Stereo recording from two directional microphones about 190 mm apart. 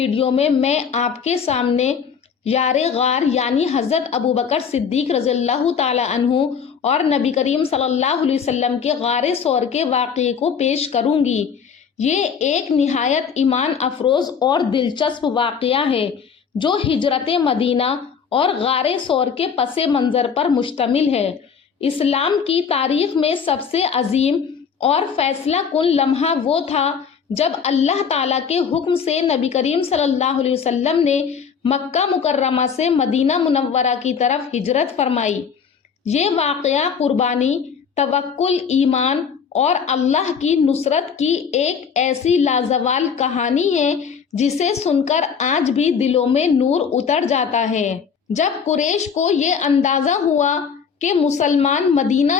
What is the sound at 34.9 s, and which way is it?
A woman's voice, 35° left (ahead or behind).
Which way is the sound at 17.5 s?
30° left (ahead or behind).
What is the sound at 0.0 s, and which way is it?
A woman's voice, 30° left (ahead or behind).